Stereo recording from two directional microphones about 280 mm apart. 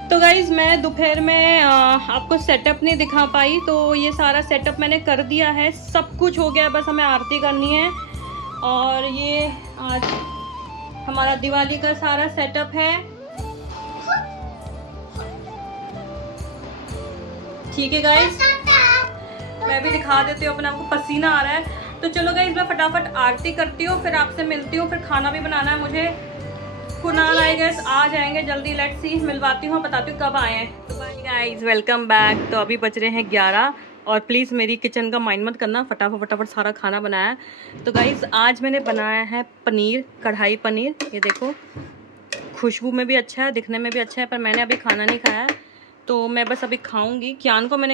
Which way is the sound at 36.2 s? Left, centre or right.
Centre.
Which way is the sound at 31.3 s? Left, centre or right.
Centre.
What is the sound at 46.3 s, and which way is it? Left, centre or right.
A woman's voice, centre.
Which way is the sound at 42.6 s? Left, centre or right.
Centre.